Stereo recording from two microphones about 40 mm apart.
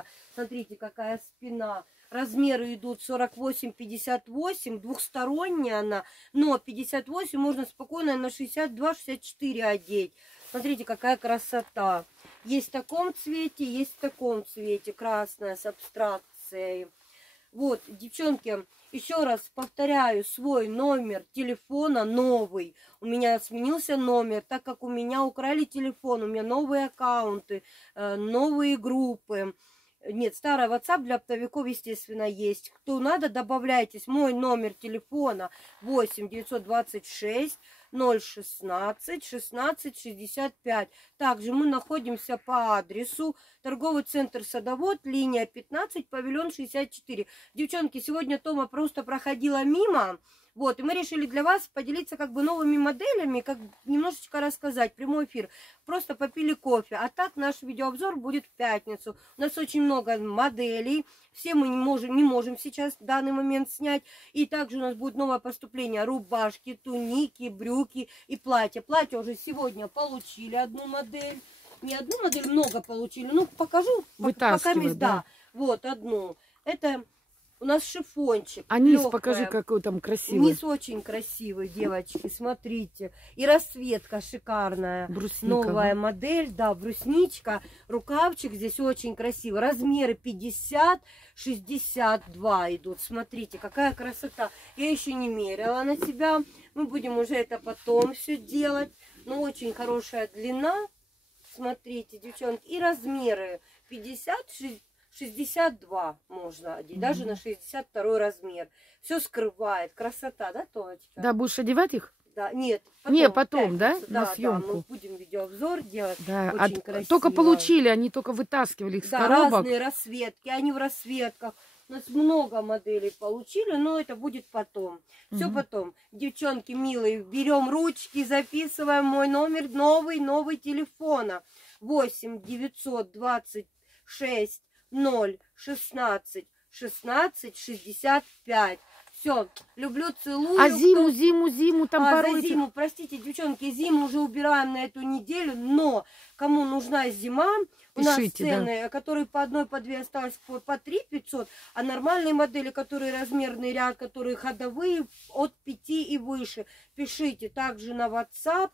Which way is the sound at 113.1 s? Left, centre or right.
Right.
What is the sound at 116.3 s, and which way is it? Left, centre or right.
Speech, centre.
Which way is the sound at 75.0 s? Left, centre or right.
Left.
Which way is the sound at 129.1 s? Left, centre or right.
Left.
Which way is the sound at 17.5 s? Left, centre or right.
Right.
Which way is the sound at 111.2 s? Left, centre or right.
Right.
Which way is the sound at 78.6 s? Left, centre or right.
Right.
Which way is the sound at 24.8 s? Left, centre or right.
Centre.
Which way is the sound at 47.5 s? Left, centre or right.
Centre.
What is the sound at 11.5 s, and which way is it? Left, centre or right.
Speech, right.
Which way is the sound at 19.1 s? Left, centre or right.
Centre.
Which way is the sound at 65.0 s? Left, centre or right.
Centre.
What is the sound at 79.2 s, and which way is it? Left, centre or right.
Speech, right.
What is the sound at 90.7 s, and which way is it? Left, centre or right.
Speech, centre.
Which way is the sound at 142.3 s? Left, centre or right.
Left.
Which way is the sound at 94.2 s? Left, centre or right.
Right.